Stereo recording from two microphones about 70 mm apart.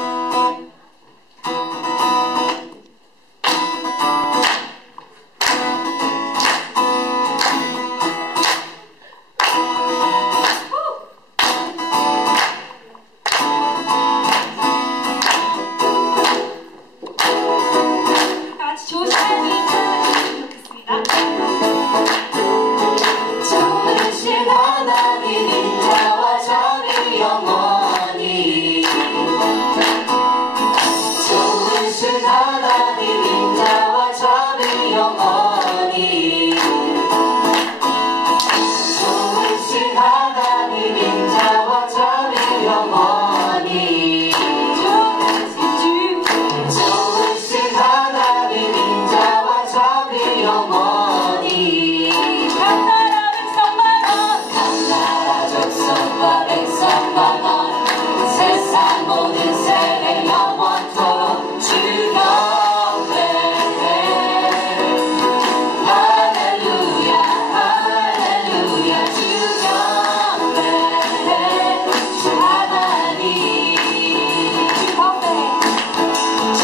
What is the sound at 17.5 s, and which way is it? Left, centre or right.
Music, left.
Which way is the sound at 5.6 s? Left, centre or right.
Left.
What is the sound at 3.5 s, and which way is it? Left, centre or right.
Music, left.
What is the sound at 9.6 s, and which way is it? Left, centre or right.
Music, left.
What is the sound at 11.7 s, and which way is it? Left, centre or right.
Music, left.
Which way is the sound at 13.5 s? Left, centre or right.
Left.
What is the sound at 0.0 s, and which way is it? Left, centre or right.
Music, left.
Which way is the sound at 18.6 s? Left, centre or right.
Left.